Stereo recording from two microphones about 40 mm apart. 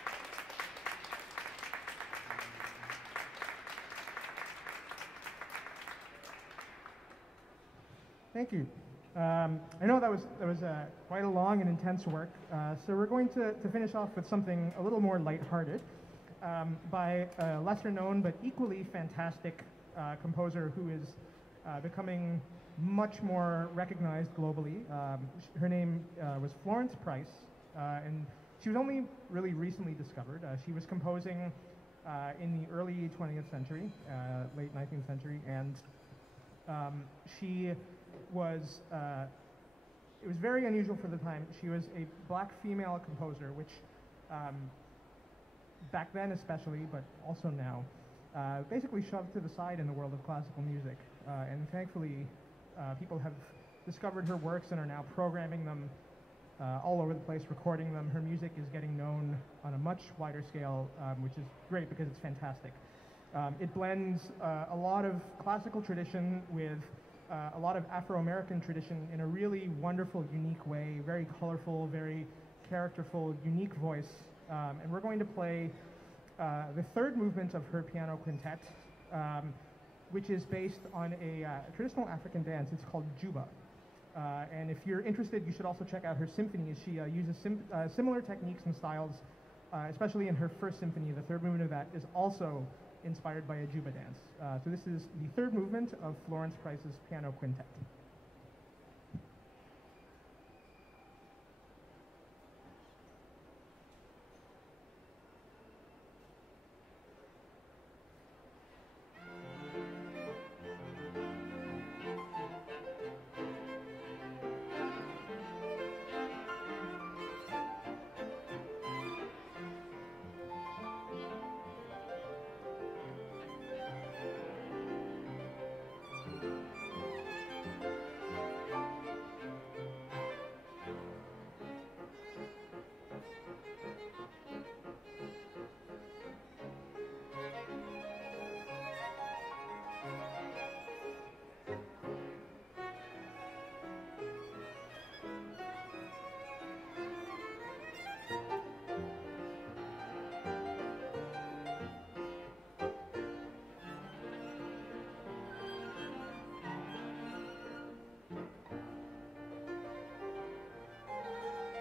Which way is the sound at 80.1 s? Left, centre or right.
Right.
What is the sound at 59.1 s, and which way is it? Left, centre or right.
Speech, centre.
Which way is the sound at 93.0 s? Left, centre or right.
Right.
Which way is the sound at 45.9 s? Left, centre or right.
Centre.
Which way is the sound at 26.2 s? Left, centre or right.
Centre.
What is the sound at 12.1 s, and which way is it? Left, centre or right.
Speech, centre.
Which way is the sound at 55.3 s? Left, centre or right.
Right.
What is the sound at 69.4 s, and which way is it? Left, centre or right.
Speech, right.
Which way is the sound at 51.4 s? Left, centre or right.
Right.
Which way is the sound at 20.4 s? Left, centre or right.
Centre.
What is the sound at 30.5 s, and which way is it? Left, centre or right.
Speech, right.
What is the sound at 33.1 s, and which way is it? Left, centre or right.
Speech, centre.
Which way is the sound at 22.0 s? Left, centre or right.
Right.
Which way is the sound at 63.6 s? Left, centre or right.
Right.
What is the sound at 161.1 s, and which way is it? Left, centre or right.
Music, centre.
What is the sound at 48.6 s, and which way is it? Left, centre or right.
A man's voice, right.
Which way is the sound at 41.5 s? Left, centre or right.
Right.